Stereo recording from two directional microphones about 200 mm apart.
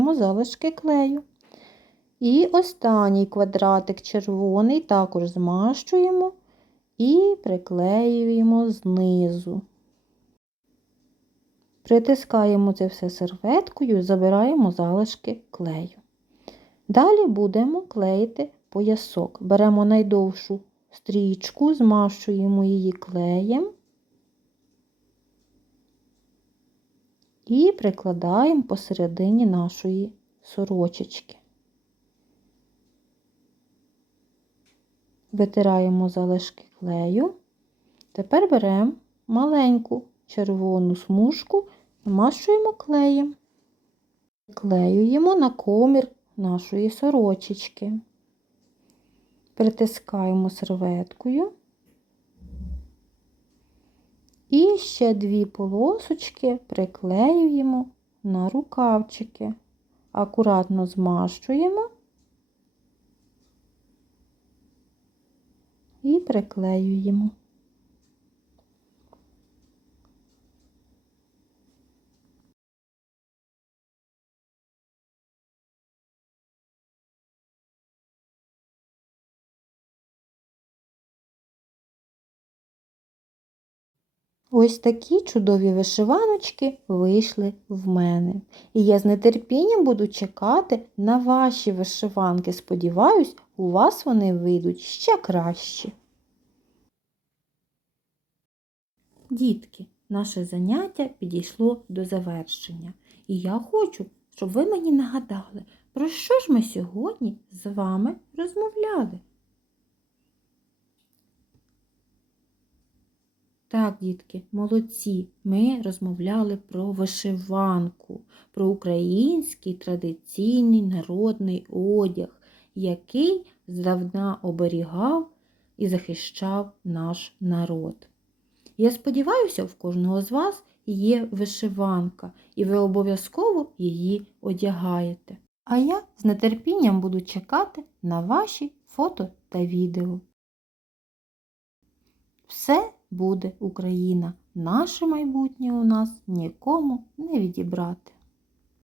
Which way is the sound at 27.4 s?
15° right (ahead or behind).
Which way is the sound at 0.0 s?
15° right (ahead or behind).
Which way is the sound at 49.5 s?
15° right (ahead or behind).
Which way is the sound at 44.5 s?
20° right (ahead or behind).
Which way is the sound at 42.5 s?
15° right (ahead or behind).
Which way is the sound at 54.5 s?
15° right (ahead or behind).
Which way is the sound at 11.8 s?
15° right (ahead or behind).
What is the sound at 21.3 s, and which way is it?
Speech, 15° right (ahead or behind).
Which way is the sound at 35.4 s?
15° right (ahead or behind).